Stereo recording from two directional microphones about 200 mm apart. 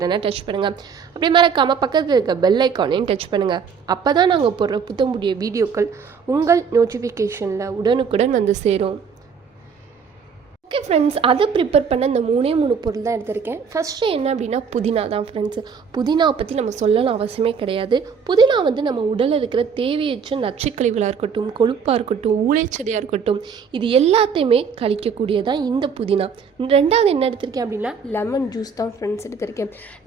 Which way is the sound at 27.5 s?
15° right (ahead or behind).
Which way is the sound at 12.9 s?
15° right (ahead or behind).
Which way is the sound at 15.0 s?
25° right (ahead or behind).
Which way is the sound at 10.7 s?
30° right (ahead or behind).